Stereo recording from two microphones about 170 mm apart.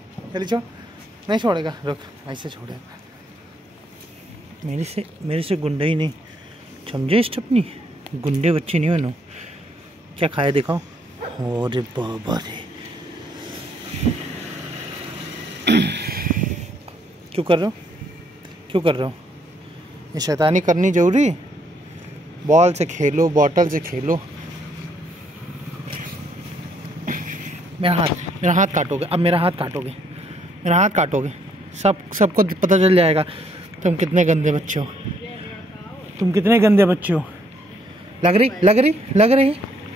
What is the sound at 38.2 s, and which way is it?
Speech, 35° right (ahead or behind).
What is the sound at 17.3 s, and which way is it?
Speech, 30° right (ahead or behind).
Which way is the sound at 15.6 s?
80° right.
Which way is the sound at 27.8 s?
35° right (ahead or behind).